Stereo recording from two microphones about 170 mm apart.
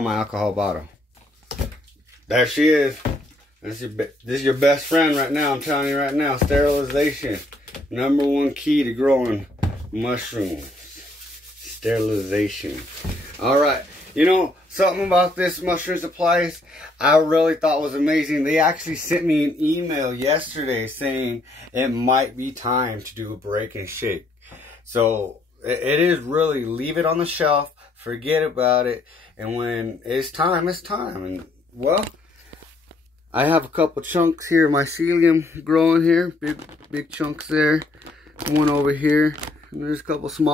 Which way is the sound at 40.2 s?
Centre (ahead or behind).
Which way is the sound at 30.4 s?
30° right (ahead or behind).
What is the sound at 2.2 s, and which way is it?
A man's voice, centre (ahead or behind).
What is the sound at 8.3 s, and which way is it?
A man's voice, 5° right (ahead or behind).